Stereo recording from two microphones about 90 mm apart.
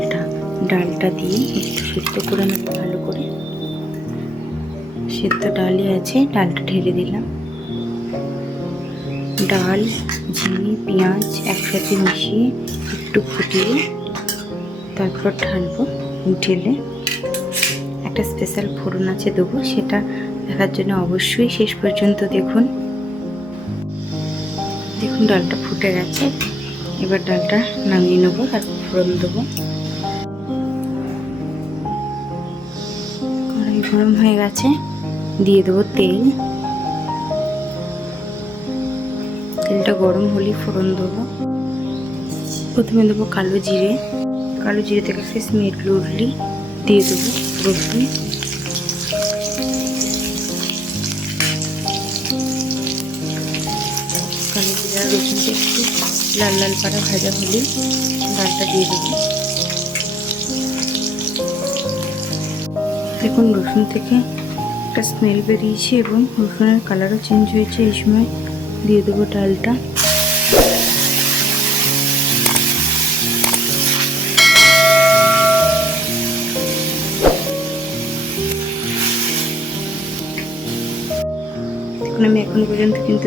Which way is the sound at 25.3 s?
5° right (ahead or behind).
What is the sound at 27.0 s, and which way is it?
Speech, 15° left (ahead or behind).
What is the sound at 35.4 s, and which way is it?
Speech, 25° right (ahead or behind).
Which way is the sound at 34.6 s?
Centre (ahead or behind).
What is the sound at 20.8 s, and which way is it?
Speech, 5° right (ahead or behind).